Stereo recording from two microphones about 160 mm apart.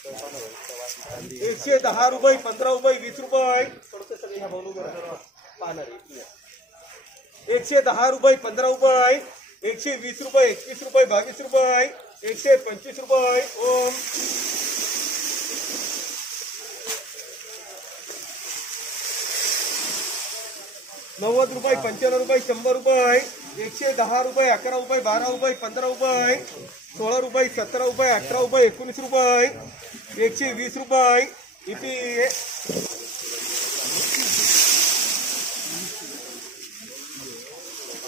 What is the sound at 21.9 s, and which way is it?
Speech, 70° left (ahead or behind).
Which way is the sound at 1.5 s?
35° left (ahead or behind).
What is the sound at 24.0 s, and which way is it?
Speech, 45° left (ahead or behind).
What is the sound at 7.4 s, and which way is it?
A man's voice, 35° left (ahead or behind).